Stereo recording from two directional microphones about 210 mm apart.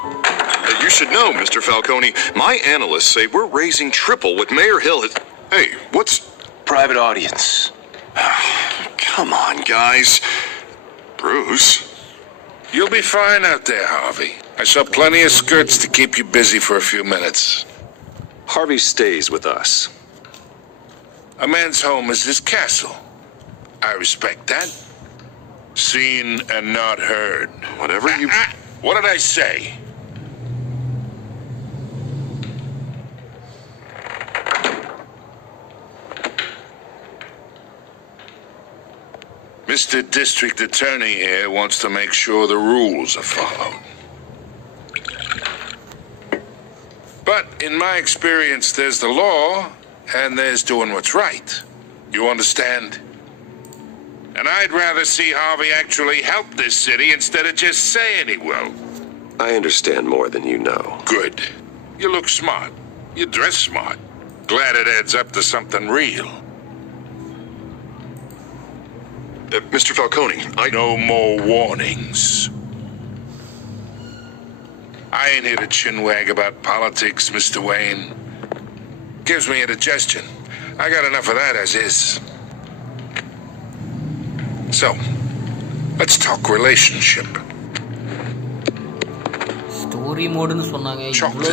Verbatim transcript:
You should know, Mister Falcone, my analysts say we're raising triple what Mayor Hill has... Hey, what's... Private audience. Come on, guys. Bruce. You'll be fine out there, Harvey. I saw plenty of skirts to keep you busy for a few minutes. Harvey stays with us. A man's home is his castle. I respect that. Seen and not heard. Whatever you... Ah, ah, what did I say? Mister District Attorney here wants to make sure the rules are followed. But in my experience, there's the law, and there's doing what's right. You understand? And I'd rather see Harvey actually help this city instead of just saying he will. I understand more than you know. Good. You look smart. You dress smart. Glad it adds up to something real. Uh, Mister Falcone, I... No more warnings. I ain't here to chinwag about politics, Mister Wayne. Gives me indigestion. I got enough of that as is. So, let's talk relationship. Story mode nu sonnaanga.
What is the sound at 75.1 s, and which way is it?
A man's voice, 50° left (ahead or behind).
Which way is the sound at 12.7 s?
50° left (ahead or behind).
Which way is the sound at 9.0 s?
50° left (ahead or behind).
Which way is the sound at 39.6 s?
50° left (ahead or behind).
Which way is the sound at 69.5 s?
50° left (ahead or behind).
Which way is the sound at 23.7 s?
55° left (ahead or behind).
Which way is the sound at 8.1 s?
50° left (ahead or behind).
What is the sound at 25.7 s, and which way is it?
A man's voice, 55° left (ahead or behind).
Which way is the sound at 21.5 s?
55° left (ahead or behind).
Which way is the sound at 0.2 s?
50° left (ahead or behind).